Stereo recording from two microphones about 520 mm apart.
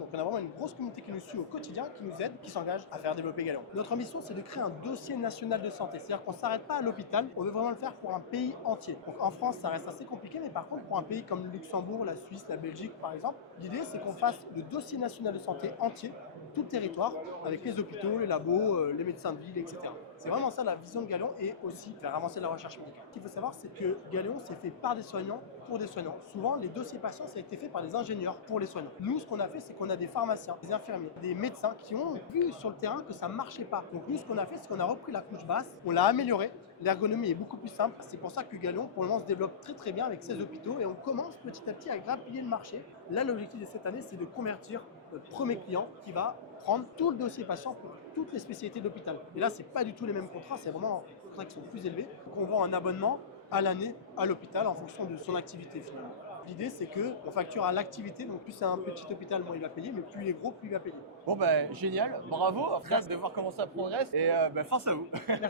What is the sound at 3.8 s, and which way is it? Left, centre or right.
Speech, left.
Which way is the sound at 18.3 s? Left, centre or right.
Left.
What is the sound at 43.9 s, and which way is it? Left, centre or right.
A man's voice, left.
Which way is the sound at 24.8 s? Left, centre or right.
Left.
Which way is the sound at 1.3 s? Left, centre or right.
Left.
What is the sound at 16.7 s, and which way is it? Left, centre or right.
Speech, left.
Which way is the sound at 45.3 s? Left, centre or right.
Left.